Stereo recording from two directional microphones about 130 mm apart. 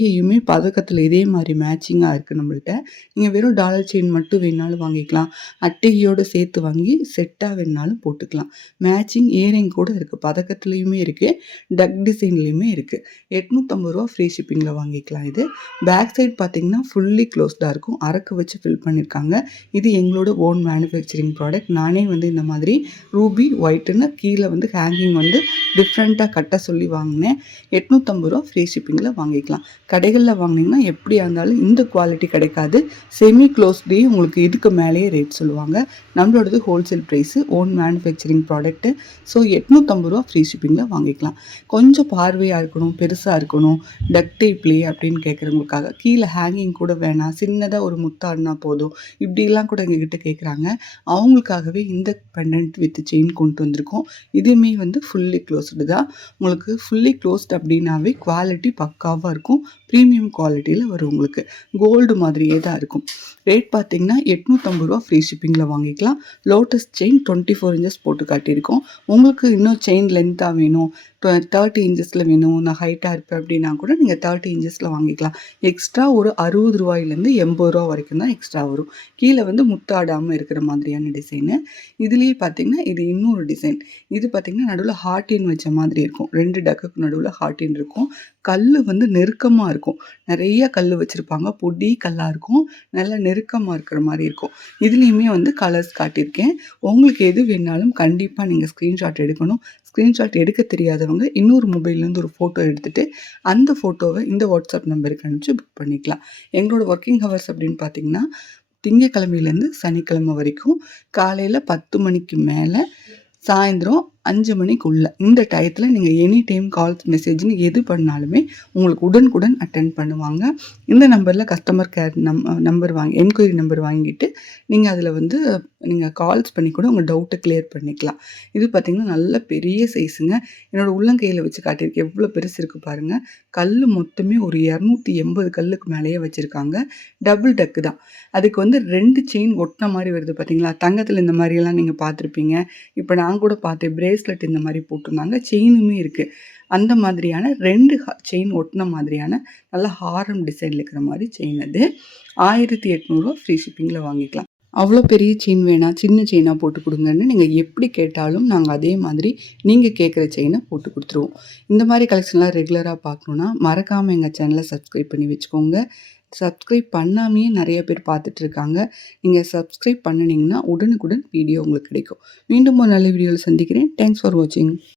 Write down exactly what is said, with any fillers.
யுமே பதக்கத்தில் இதே மாதிரி மேட்சிங்காக இருக்குது நம்மள்ட்ட. நீங்கள் வெறும் டாலர் செயின் மட்டும் வேணாலும் வாங்கிக்கலாம், அட்டையோடு சேர்த்து வாங்கி செட்டாக வேணாலும் போட்டுக்கலாம். மேட்சிங் இயரிங் கூட இருக்குது, பதக்கத்துலேயுமே இருக்குது, டக் டிசைன்லேயுமே இருக்குது. எட்நூற்றம்பது ரூபா ஃப்ரீ ஷிப்பிங்கில் வாங்கிக்கலாம். இது பேக் சைட் பார்த்தீங்கன்னா ஃபுல்லி க்ளோஸ்டாக இருக்கும், அரக்கு வச்சு ஃபில் பண்ணியிருக்காங்க. இது எங்களோட ஓன் மேனுஃபேக்சரிங் ப்ராடக்ட். நானே வந்து இந்த மாதிரி ரூபி ஒயிட்டுன்னு கீழே வந்து ஹேங்கிங் வந்து டிஃப்ரெண்ட்டாக கட்ட சொல்லி வாங்கினேன். எட்நூற்றம்பது ரூபா ஃப்ரீ ஷிப்பிங்கில் வாங்கிக்கலாம். கடைகளில் வாங்கினீங்கன்னா எப்படியா இருந்தாலும் இந்த குவாலிட்டி கிடைக்காது, செமி க்ளோஸ்டே உங்களுக்கு இதுக்கு மேலேயே ரேட் சொல்லுவாங்க. நம்மளோடது wholesale price, own manufacturing product. So எட்நூற்றம்பது ரூபா ஃப்ரீ ஷிப்பிங்கில் வாங்கிக்கலாம். கொஞ்சம் பார்வையாக இருக்கணும், பெருசாக இருக்கணும், டக் டைப்லே அப்படின்னு கேட்குறவங்களுக்காக கீழே ஹேங்கிங் கூட வேணாம், சின்னதாக ஒரு முத்தாடினா போதும், இப்படிலாம் கூட எங்ககிட்ட கேட்குறாங்க. அவங்களுக்காகவே இந்த பெண்டன்ட் வித் செயின் கொண்டு வந்திருக்கோம். இதுவுமே வந்து ஃபுல்லி க்ளோஸ்டு தான். உங்களுக்கு ஃபுல்லி க்ளோஸ்ட் அப்படின்னாவே குவாலிட்டி பக்காவாக இருக்கும், ப்ரீமியம் குவாலிட்டியில் வரும். உங்களுக்கு கோல்டு மாதிரியே தான் இருக்கும். ரேட் பார்த்தீங்கன்னா எட்நூற்றம்பது ரூபா ஃப்ரீ ஷிப்பிங்கில் வாங்கிக்கலாம். Lotus chain twenty four inches போட்டு காட்டியிருக்கோம். உங்களுக்கு இன்னும் செயின் லென்த்தாக வேணும், தேர்ட்டி இன்ச்சஸில் வேணும், நான் ஹைட்டாக இருப்பேன் அப்படின்னா கூட நீங்கள் தேர்ட்டி இன்ச்சஸில் வாங்கிக்கலாம். எக்ஸ்ட்ரா ஒரு அறுபது ரூபாயிலேருந்து எண்பது ரூபா வரைக்கும் தான் எக்ஸ்ட்ரா வரும். கீழே வந்து முத்தாடாமல் இருக்கிற மாதிரியான டிசைனு. இதுலேயே பார்த்தீங்கன்னா இது இன்னொரு டிசைன். இது பார்த்தீங்கன்னா நடுவில் ஹார்டின் வச்ச மாதிரி இருக்கும், ரெண்டு டக்குக்கு நடுவில் ஹார்டின் இருக்கும். கல் வந்து நெருக்கமாக இருக்கும், நிறைய கல் வச்சுருப்பாங்க, பொடி கல்லாக இருக்கும், நல்லா நெருக்கமாக இருக்கிற மாதிரி இருக்கும். இதுலேயுமே வந்து கலர்ஸ் காட்டியிருக்கேன். உங்களுக்கு எது வேணாலும் கண்டிப்பாக நீங்கள் ஸ்க்ரீன்ஷாட் எடுக்கணும். ஸ்க்ரீன்ஷாட் எடுக்க தெரியாதவங்க இன்னொரு மொபைல்லேருந்து ஒரு ஃபோட்டோ எடுத்துகிட்டு அந்த ஃபோட்டோவை இந்த வாட்ஸ்அப் நம்பருக்கு அனுப்பிச்சு புக் பண்ணிக்கலாம். எங்களோட ஒர்க்கிங் ஹவர்ஸ் அப்படின்னு பார்த்தீங்கன்னா திங்கக்கிழமையிலேருந்து சனிக்கிழமை வரைக்கும் காலையில் பத்து மணிக்கு மேலே சாயந்தரம் அஞ்சு மணிக்குள்ளே இந்த டயத்தில் நீங்கள் எனி டைம் கால்ஸ் மெசேஜ்னு எது பண்ணாலுமே உங்களுக்கு உடனுக்குடன் அட்டென்ட் பண்ணுவாங்க. இந்த நம்பரில் கஸ்டமர் கேர் நம் நம்பர் வாங்கி என்கொயரி நம்பர் வாங்கிட்டு நீங்கள் அதில் வந்து நீங்கள் கால்ஸ் பண்ணி கூட உங்கள் டவுட்டை கிளியர் பண்ணிக்கலாம். இது பார்த்திங்கன்னா நல்ல பெரிய சைஸுங்க. என்னோடய உள்ளங்கையில் வச்சு காட்டியிருக்கேன், எவ்வளோ பெருசு இருக்குது பாருங்கள். கல் மொத்தமே ஒரு இரநூத்தி எண்பது கல்லுக்கு மேலேயே வச்சுருக்காங்க. டபுள் டக்கு தான். அதுக்கு வந்து ரெண்டு செயின் ஒட்டின மாதிரி வருது பார்த்தீங்களா. தங்கத்தில் இந்த மாதிரியெல்லாம் நீங்கள் பார்த்துருப்பீங்க. இப்போ நான் கூட பார்த்தேன், பிரேஸ்லெட் இந்த மாதிரி போட்டிருந்தாங்க, செயினுமே இருக்குது. அந்த மாதிரியான ரெண்டு செயின் ஒட்டின மாதிரியான நல்ல ஹாரம் டிசைன் இருக்கிற மாதிரி செயின். அது ஆயிரத்தி எட்நூறுரூவா ஃப்ரீ ஷிப்பிங்கில் வாங்கிக்கலாம். அவ்வளோ பெரிய செயின் வேணாம், சின்ன செயினாக போட்டு கொடுங்கன்னு நீங்கள் எப்படி கேட்டாலும் நாங்கள் அதே மாதிரி நீங்கள் கேட்குற செயினை போட்டு கொடுத்துருவோம். இந்த மாதிரி கலெக்ஷன்லாம் ரெகுலராக பார்க்கணுன்னா மறக்காமல் எங்கள் சேனலை சப்ஸ்கிரைப் பண்ணி வச்சுக்கோங்க. சப்ஸ்கிரைப் பண்ணாமையே நிறைய பேர் பார்த்துட்டு இருக்காங்க. நீங்கள் சப்ஸ்கிரைப் பண்ணினீங்கன்னா உடனுக்குடன் வீடியோ உங்களுக்கு கிடைக்கும். மீண்டும் ஒரு நல்ல வீடியோவில் சந்திக்கிறேன். தேங்க்ஸ் ஃபார் வாட்சிங்.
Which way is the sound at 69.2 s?
35° left (ahead or behind).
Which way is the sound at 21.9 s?
30° left (ahead or behind).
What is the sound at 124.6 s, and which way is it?
Speech, 25° left (ahead or behind).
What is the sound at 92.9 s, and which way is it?
Speech, 25° left (ahead or behind).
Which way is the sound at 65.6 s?
30° left (ahead or behind).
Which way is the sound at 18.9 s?
30° left (ahead or behind).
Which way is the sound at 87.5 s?
25° left (ahead or behind).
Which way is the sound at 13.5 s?
20° left (ahead or behind).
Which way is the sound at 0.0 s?
30° left (ahead or behind).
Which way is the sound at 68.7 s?
25° left (ahead or behind).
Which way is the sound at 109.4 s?
30° left (ahead or behind).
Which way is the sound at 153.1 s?
15° left (ahead or behind).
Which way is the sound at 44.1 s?
35° left (ahead or behind).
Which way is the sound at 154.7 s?
45° left (ahead or behind).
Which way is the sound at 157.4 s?
40° left (ahead or behind).